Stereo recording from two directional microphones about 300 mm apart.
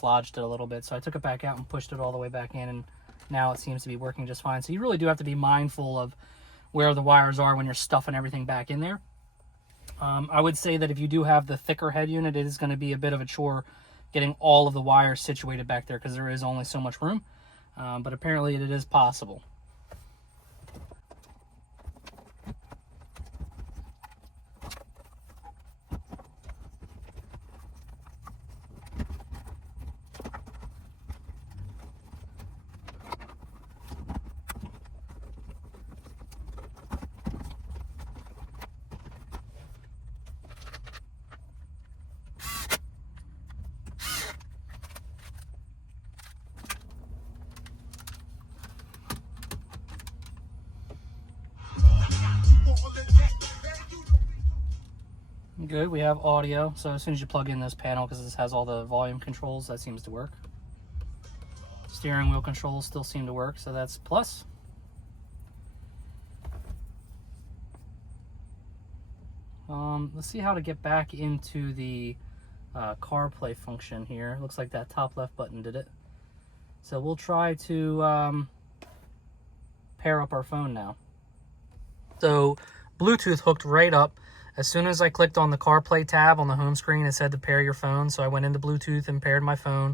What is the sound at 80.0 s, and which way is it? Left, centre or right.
Speech, centre.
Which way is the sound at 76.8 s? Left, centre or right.
Right.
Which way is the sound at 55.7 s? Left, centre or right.
Right.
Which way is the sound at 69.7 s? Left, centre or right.
Right.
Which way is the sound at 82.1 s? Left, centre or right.
Centre.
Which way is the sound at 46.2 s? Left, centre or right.
Centre.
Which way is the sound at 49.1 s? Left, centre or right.
Centre.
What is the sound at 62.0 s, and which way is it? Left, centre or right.
Speech, centre.